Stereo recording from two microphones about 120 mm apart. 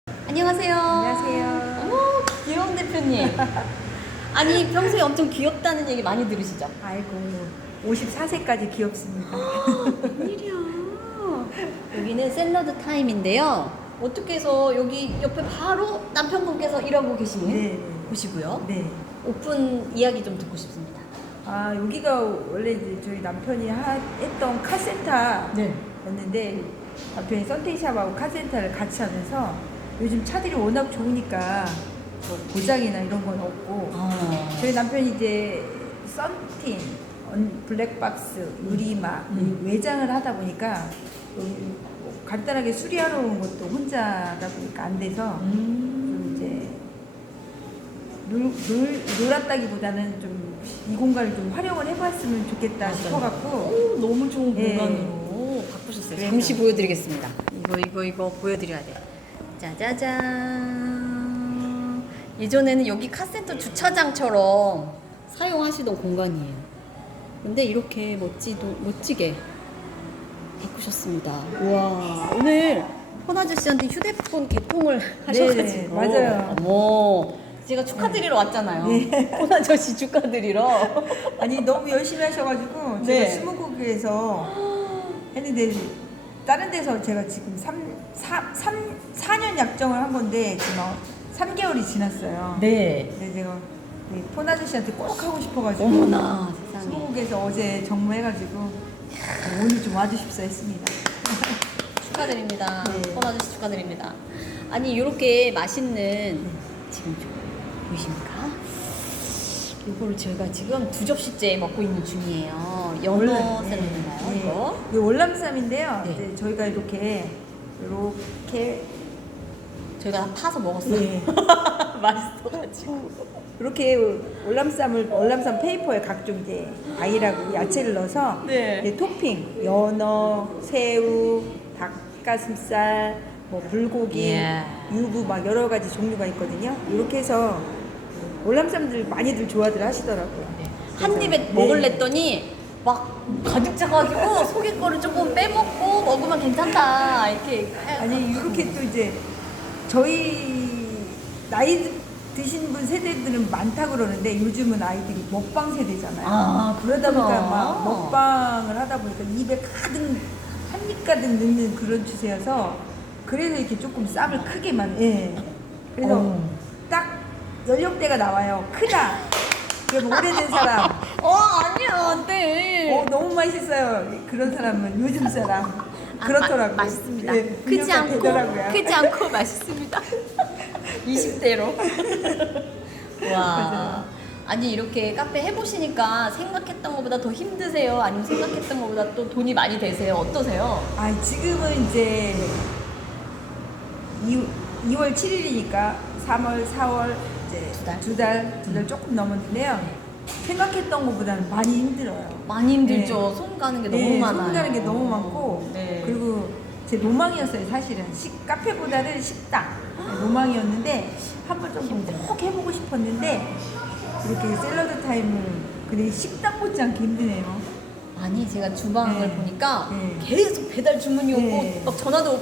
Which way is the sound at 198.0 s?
20° left (ahead or behind).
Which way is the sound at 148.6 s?
15° left (ahead or behind).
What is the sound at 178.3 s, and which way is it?
A woman's voice, 5° right (ahead or behind).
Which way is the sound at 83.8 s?
20° left (ahead or behind).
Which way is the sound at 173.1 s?
15° left (ahead or behind).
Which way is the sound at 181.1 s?
5° right (ahead or behind).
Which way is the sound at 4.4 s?
10° right (ahead or behind).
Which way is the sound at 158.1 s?
20° left (ahead or behind).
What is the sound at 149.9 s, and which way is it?
Speech, 15° left (ahead or behind).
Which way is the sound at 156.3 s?
10° right (ahead or behind).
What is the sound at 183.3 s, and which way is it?
A woman's voice, 5° right (ahead or behind).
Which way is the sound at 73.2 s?
20° right (ahead or behind).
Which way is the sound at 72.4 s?
Centre (ahead or behind).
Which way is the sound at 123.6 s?
20° left (ahead or behind).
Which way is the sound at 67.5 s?
55° left (ahead or behind).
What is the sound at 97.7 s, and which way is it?
Speech, 20° left (ahead or behind).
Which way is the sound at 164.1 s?
15° left (ahead or behind).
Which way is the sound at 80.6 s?
20° left (ahead or behind).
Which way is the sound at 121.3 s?
10° right (ahead or behind).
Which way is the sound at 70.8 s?
50° left (ahead or behind).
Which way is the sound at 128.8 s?
15° left (ahead or behind).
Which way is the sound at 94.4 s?
20° left (ahead or behind).